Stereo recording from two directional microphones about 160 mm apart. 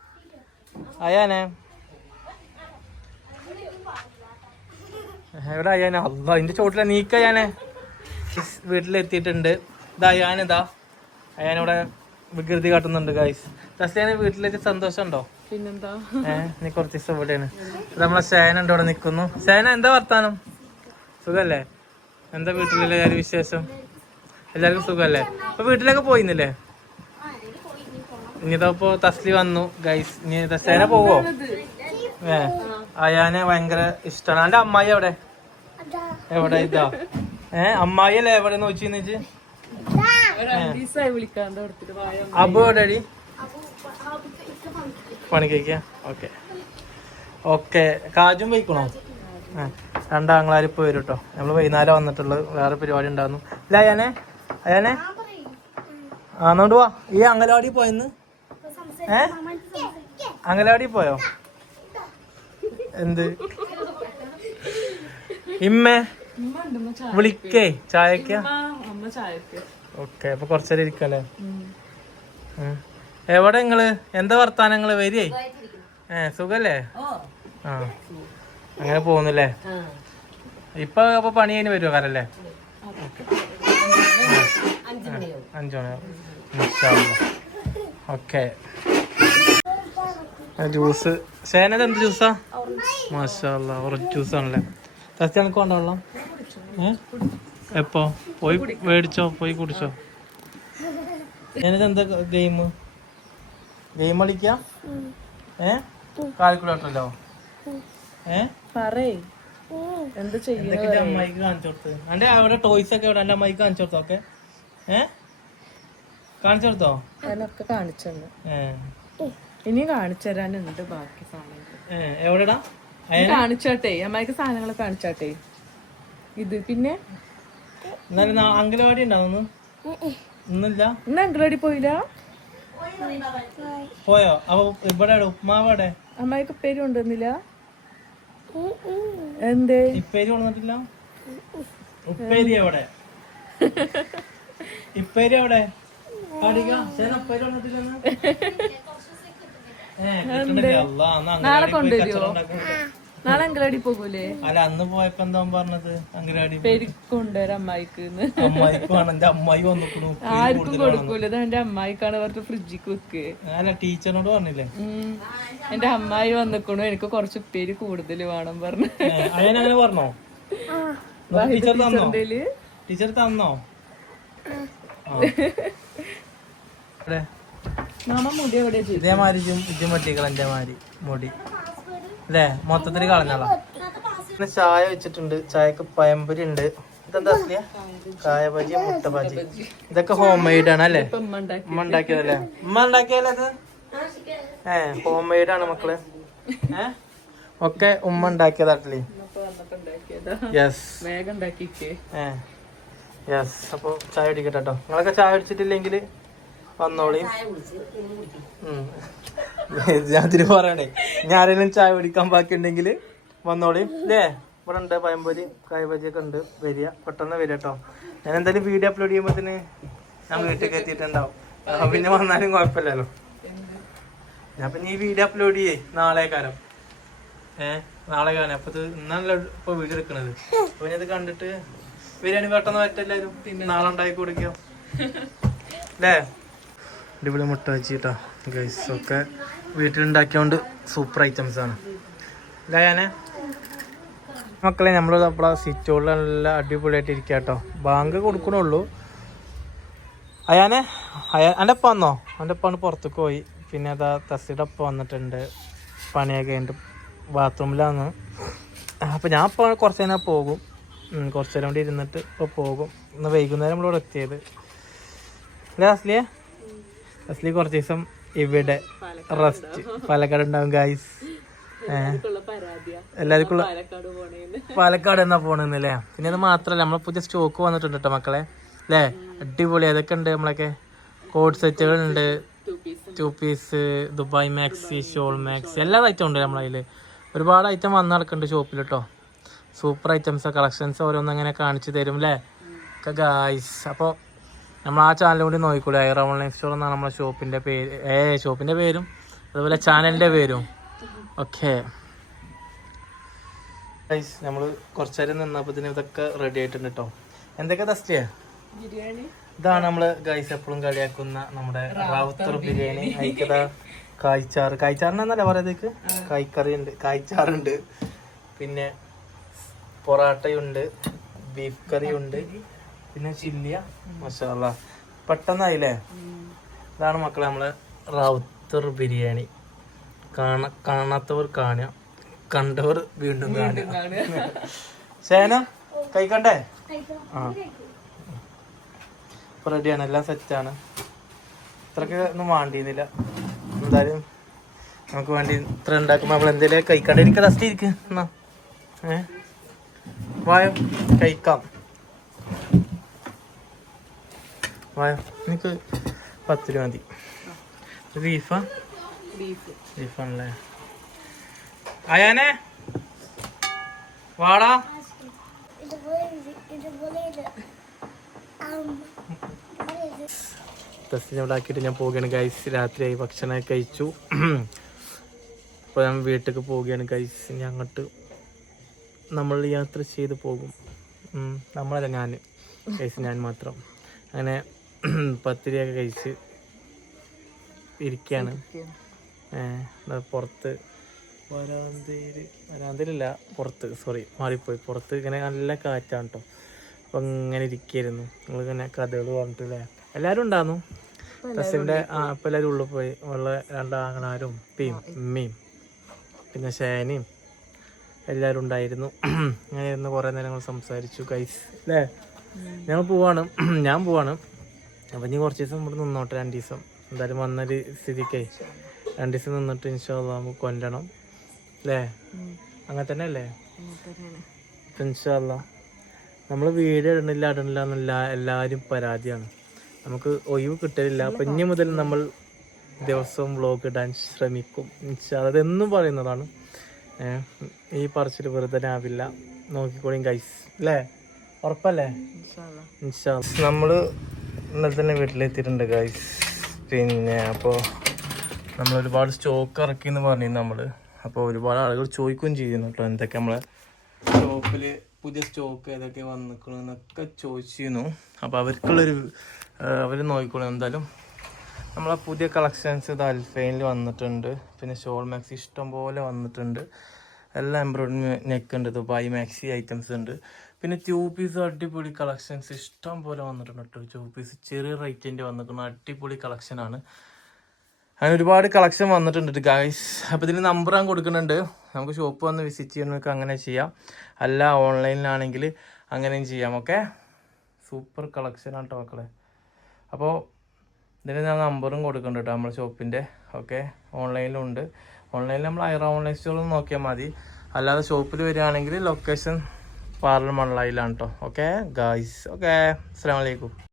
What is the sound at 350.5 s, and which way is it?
Speech, 15° right (ahead or behind).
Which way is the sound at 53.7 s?
25° right (ahead or behind).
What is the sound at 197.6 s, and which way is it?
Speech, 30° right (ahead or behind).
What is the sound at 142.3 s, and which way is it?
Speech, 50° left (ahead or behind).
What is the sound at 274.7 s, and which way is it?
A man's voice, 15° right (ahead or behind).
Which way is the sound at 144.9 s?
50° left (ahead or behind).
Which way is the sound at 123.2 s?
Centre (ahead or behind).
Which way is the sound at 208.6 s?
5° left (ahead or behind).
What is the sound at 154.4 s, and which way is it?
A man's voice, 45° left (ahead or behind).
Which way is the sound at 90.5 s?
20° right (ahead or behind).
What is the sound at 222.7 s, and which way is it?
Speech, centre (ahead or behind).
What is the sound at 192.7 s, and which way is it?
Speech, 35° right (ahead or behind).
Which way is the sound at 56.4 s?
25° right (ahead or behind).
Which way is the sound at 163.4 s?
40° left (ahead or behind).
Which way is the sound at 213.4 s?
Centre (ahead or behind).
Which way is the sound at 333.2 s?
15° right (ahead or behind).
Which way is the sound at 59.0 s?
20° right (ahead or behind).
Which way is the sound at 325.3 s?
15° right (ahead or behind).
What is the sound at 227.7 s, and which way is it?
Speech, 35° right (ahead or behind).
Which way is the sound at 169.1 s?
40° left (ahead or behind).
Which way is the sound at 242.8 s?
20° left (ahead or behind).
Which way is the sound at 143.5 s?
70° right (ahead or behind).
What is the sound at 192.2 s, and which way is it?
Speech, 20° right (ahead or behind).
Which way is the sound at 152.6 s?
65° right (ahead or behind).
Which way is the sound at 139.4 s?
5° right (ahead or behind).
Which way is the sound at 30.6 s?
10° right (ahead or behind).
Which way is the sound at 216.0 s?
20° left (ahead or behind).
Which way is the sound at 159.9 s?
Centre (ahead or behind).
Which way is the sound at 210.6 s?
40° right (ahead or behind).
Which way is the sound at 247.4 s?
15° right (ahead or behind).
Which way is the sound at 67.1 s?
Centre (ahead or behind).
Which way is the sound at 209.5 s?
20° right (ahead or behind).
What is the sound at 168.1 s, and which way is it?
A woman's voice, 5° right (ahead or behind).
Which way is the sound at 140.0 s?
50° left (ahead or behind).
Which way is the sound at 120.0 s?
5° right (ahead or behind).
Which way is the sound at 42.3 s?
20° right (ahead or behind).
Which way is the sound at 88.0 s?
5° right (ahead or behind).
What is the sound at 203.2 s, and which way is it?
Speech, 10° right (ahead or behind).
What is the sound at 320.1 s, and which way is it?
Speech, centre (ahead or behind).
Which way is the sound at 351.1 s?
Centre (ahead or behind).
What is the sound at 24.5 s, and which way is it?
A man's voice, 10° right (ahead or behind).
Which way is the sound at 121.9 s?
50° left (ahead or behind).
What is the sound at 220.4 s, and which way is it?
Speech, 20° left (ahead or behind).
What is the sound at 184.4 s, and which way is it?
A woman's voice, 10° right (ahead or behind).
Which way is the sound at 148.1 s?
80° right.